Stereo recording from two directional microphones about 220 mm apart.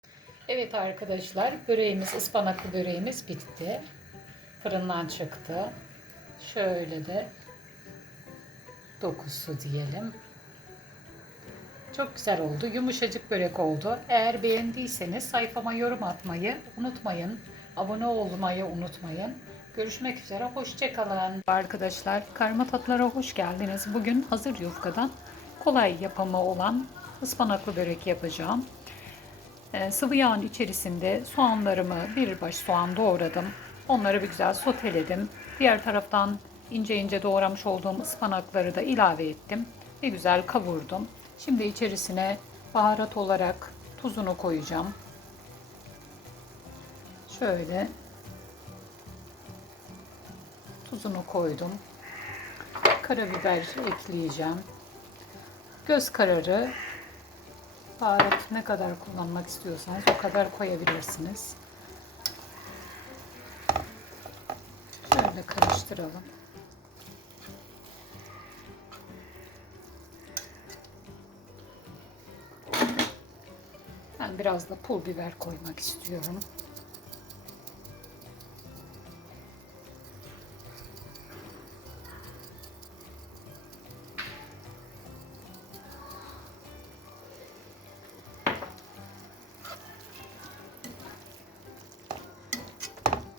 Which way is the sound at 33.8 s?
10° left (ahead or behind).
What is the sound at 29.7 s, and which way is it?
A woman's voice, 10° left (ahead or behind).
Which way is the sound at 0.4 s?
20° right (ahead or behind).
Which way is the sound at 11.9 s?
20° right (ahead or behind).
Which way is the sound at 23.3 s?
5° left (ahead or behind).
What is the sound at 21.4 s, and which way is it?
Speech, 10° left (ahead or behind).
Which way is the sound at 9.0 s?
15° right (ahead or behind).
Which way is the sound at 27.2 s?
10° left (ahead or behind).